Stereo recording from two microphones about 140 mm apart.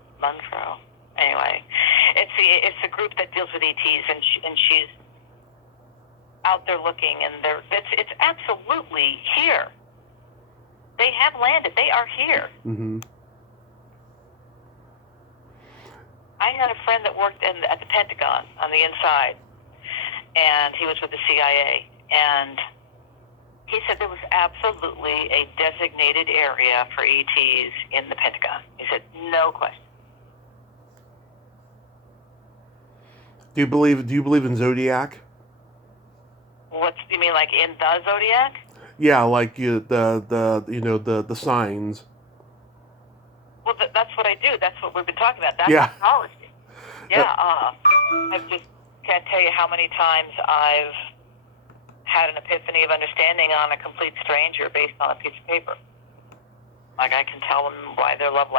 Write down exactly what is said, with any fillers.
Munfro. Anyway, it's the it's the group that deals with E Ts, and she, and she's out there looking, and they're it's it's absolutely here. They have landed. They are here. Mm-hmm. I had a friend that worked in, at the Pentagon on the inside, and he was with the C I A, and he said there was absolutely a designated area for E Ts in the Pentagon. He said, no question. Do you believe? Do you believe in Zodiac? What do you mean, like in the Zodiac? Yeah, like you, the the you know the the signs. Well, th- that's what I do. That's what we've been talking about. That's yeah. astrology. Yeah, uh, I just can't tell you how many times I've had an epiphany of understanding on a complete stranger based on a piece of paper. Like, I can tell them why their love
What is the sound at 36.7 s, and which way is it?
Speech, 35° left (ahead or behind).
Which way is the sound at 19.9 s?
35° left (ahead or behind).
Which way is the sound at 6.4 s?
35° left (ahead or behind).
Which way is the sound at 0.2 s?
35° left (ahead or behind).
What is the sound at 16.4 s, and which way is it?
Speech, 35° left (ahead or behind).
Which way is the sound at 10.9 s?
40° left (ahead or behind).